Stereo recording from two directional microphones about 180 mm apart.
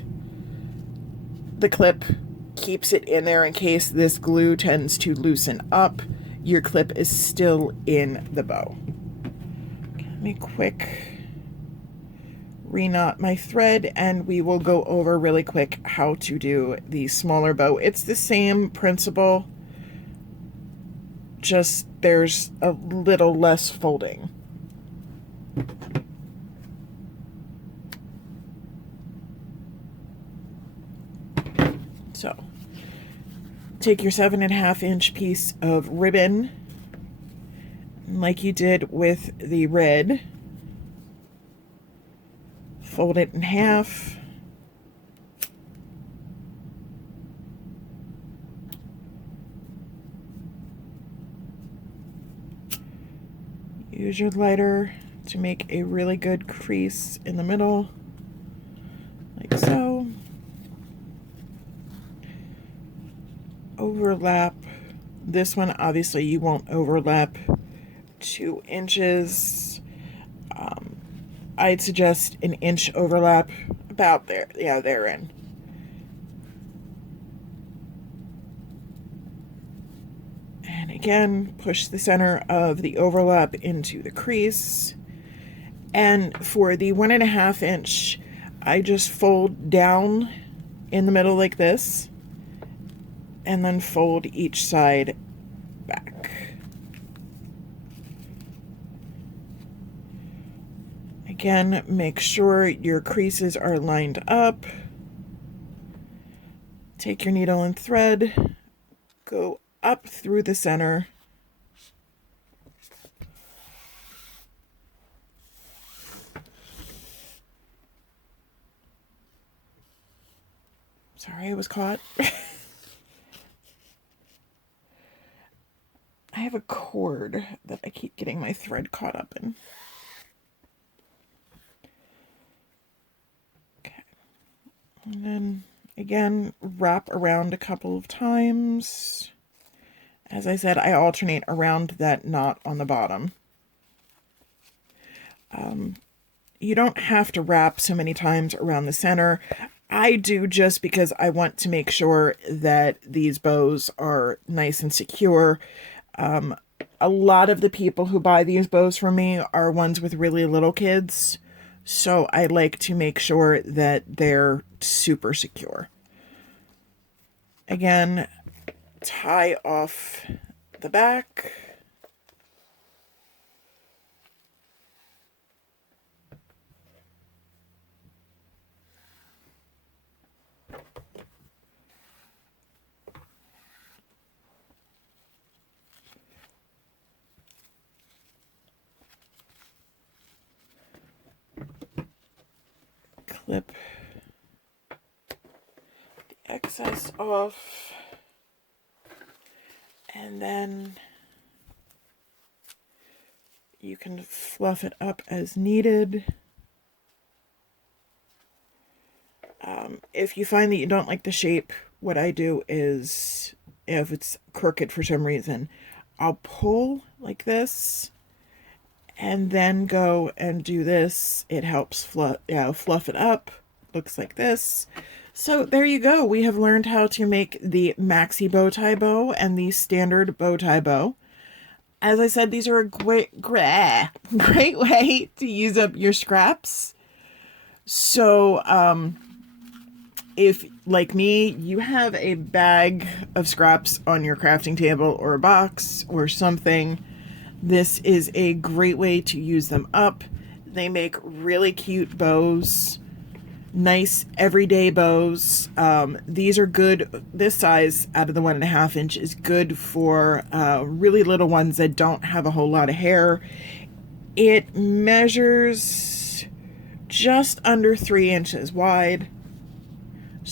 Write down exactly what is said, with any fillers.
The clip keeps it in there in case this glue tends to loosen up. Your clip is still in the bow. Let me quick reknot my thread, and we will go over really quick how to do the smaller bow. It's the same principle, just there's a little less folding. So take your seven and a half inch piece of ribbon, like you did with the red, fold it in half, use your lighter to make a really good crease in the middle, like so. Overlap. This one, obviously, you won't overlap two inches. Um, I'd suggest an inch overlap about there. Yeah, they're in. And again, push the center of the overlap into the crease. And for the one and a half inch, I just fold down in the middle like this, and then fold each side back. Again, make sure your creases are lined up. Take your needle and thread, go up through the center, sorry, I was caught. I have a cord that I keep getting my thread caught up in. Okay. And then, again, wrap around a couple of times. As I said, I alternate around that knot on the bottom. Um, you don't have to wrap so many times around the center. I do just because I want to make sure that these bows are nice and secure. Um, a lot of the people who buy these bows from me are ones with really little kids, so I like to make sure that they're super secure. Again, tie off the back. Clip the excess off, and then you can fluff it up as needed. Um, if you find that you don't like the shape, what I do is, if it's crooked for some reason, I'll pull like this and then go and do this. It helps fluff, yeah, fluff it up. Looks like this. So there you go. We have learned how to make the maxi bow tie bow and the standard bow tie bow. As I said, these are a great, great, great way to use up your scraps. So um, if, like me, you have a bag of scraps on your crafting table or a box or something, this is a great way to use them up. They make really cute bows, nice everyday bows. Um, these are good. This size out of the one and a half inch is good for uh, really little ones that don't have a whole lot of hair. It measures just under three inches wide.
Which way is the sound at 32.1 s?
35° left (ahead or behind).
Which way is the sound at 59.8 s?
35° left (ahead or behind).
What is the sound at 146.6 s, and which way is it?
Speech, 40° left (ahead or behind).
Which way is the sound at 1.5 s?
30° left (ahead or behind).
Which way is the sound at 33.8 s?
35° left (ahead or behind).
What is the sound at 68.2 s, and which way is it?
Speech, 40° left (ahead or behind).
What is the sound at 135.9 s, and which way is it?
Speech, 40° left (ahead or behind).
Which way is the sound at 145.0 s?
40° left (ahead or behind).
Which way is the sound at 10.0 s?
35° left (ahead or behind).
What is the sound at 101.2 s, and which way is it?
Speech, 35° left (ahead or behind).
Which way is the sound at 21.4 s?
40° left (ahead or behind).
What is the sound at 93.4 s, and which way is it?
Speech, 35° left (ahead or behind).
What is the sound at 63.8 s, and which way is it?
Speech, 35° left (ahead or behind).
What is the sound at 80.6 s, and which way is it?
Speech, 35° left (ahead or behind).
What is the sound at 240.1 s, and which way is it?
Speech, 35° left (ahead or behind).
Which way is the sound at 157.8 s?
30° left (ahead or behind).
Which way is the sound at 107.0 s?
35° left (ahead or behind).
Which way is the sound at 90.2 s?
35° left (ahead or behind).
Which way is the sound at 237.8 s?
30° left (ahead or behind).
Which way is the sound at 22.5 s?
40° left (ahead or behind).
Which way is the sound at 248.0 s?
35° left (ahead or behind).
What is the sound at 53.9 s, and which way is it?
Speech, 40° left (ahead or behind).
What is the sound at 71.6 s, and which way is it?
Speech, 35° left (ahead or behind).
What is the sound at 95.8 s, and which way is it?
Burping, 40° left (ahead or behind).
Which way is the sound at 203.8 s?
40° left (ahead or behind).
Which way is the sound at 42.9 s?
35° left (ahead or behind).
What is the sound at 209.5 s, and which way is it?
Speech, 40° left (ahead or behind).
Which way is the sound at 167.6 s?
40° left (ahead or behind).